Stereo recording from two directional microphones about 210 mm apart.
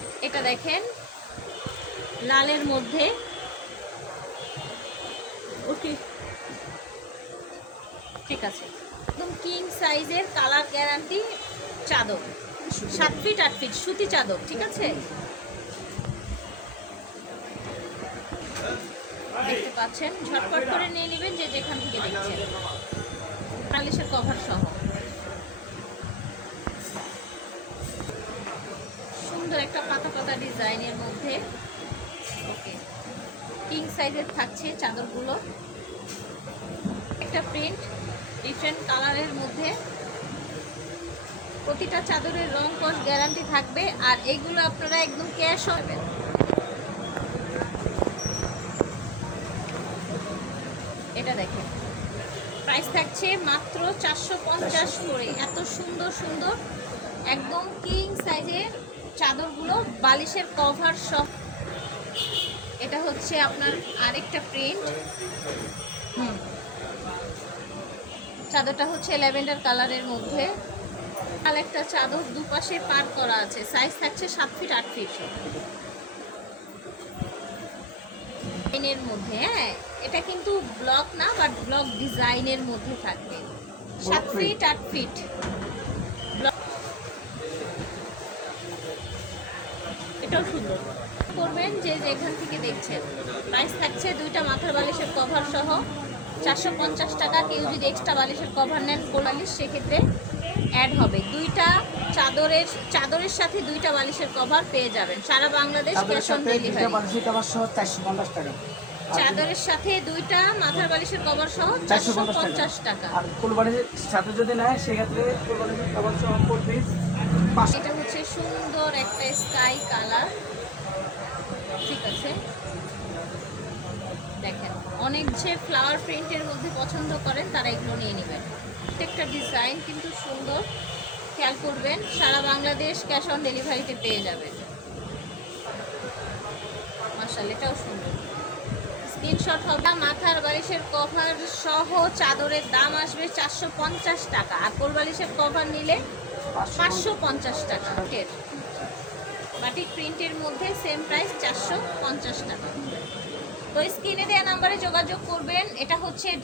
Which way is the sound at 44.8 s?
50° left (ahead or behind).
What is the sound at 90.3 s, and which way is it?
A woman's voice, 50° left (ahead or behind).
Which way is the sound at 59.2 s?
45° left (ahead or behind).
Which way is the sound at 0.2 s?
50° left (ahead or behind).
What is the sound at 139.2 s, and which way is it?
A woman's voice, 55° left (ahead or behind).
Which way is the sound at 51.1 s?
55° left (ahead or behind).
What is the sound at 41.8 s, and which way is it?
A woman's voice, 50° left (ahead or behind).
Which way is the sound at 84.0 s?
45° left (ahead or behind).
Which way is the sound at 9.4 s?
55° left (ahead or behind).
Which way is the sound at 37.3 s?
50° left (ahead or behind).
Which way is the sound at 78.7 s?
50° left (ahead or behind).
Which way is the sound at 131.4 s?
50° left (ahead or behind).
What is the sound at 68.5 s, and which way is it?
A woman's voice, 45° left (ahead or behind).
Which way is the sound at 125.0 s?
50° left (ahead or behind).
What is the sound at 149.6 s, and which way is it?
A woman's voice, 45° left (ahead or behind).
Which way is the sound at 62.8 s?
45° left (ahead or behind).